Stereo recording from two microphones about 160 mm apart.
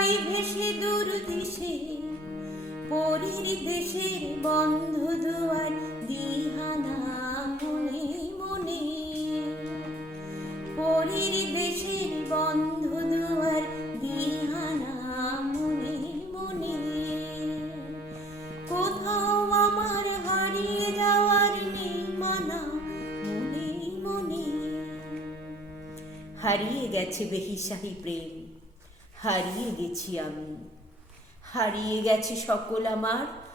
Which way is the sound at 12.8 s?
35° right (ahead or behind).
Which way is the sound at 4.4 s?
20° left (ahead or behind).